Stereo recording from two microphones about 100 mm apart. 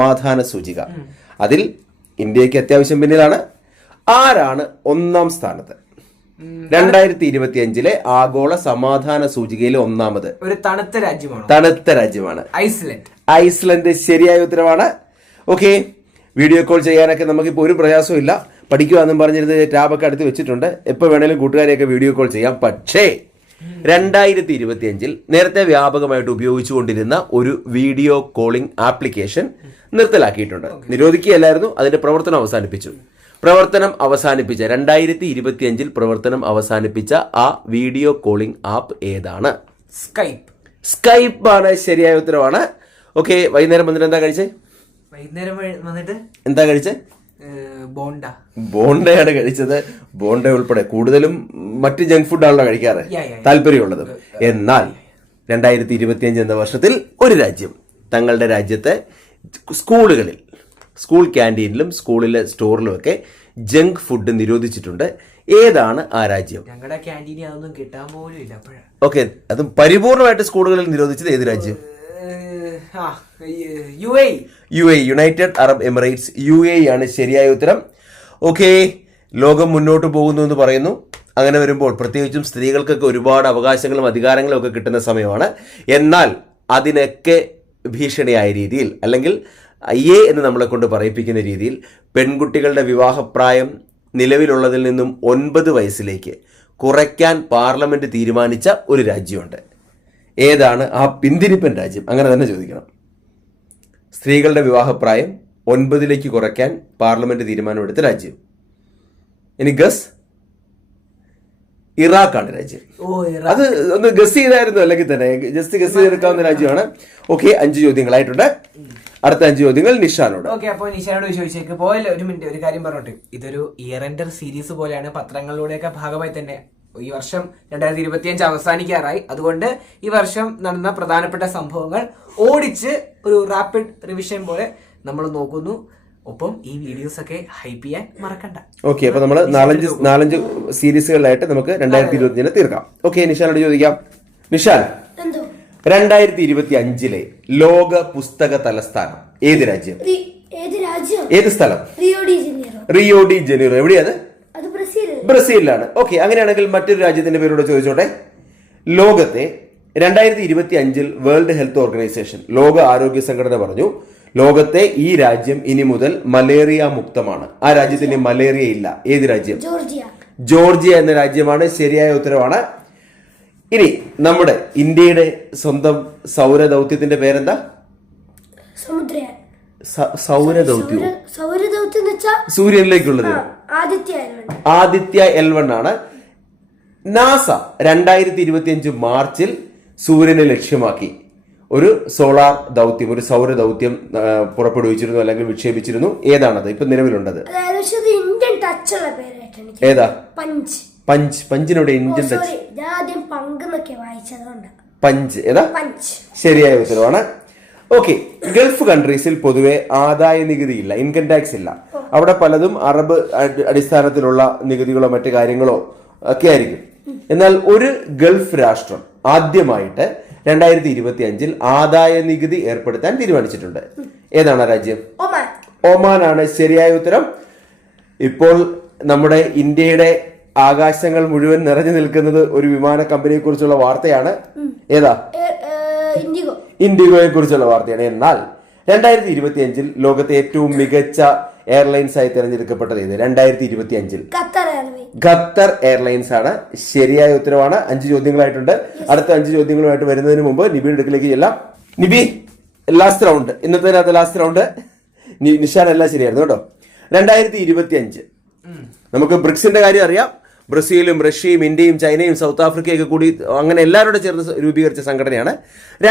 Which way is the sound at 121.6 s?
15° right (ahead or behind).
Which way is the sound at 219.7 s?
20° right (ahead or behind).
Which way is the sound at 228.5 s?
15° right (ahead or behind).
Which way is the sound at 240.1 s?
15° right (ahead or behind).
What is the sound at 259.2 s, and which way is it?
A man's voice, 35° right (ahead or behind).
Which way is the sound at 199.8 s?
15° right (ahead or behind).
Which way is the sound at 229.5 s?
15° right (ahead or behind).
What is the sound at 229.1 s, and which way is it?
A man's voice, 30° right (ahead or behind).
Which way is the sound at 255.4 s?
40° right (ahead or behind).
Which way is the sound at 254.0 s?
20° right (ahead or behind).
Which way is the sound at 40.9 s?
15° right (ahead or behind).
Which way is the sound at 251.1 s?
30° right (ahead or behind).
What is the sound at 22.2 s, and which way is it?
A man's voice, 15° right (ahead or behind).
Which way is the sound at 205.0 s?
15° right (ahead or behind).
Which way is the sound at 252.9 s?
25° right (ahead or behind).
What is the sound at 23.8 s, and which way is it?
A man's voice, 10° right (ahead or behind).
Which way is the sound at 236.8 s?
35° right (ahead or behind).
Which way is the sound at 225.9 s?
30° right (ahead or behind).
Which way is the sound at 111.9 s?
5° right (ahead or behind).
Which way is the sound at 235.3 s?
Centre (ahead or behind).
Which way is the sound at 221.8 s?
15° right (ahead or behind).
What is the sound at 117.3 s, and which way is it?
A man's voice, centre (ahead or behind).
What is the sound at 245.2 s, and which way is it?
A man's voice, 25° right (ahead or behind).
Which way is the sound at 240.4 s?
30° right (ahead or behind).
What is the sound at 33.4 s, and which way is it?
A man's voice, 5° right (ahead or behind).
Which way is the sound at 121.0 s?
35° right (ahead or behind).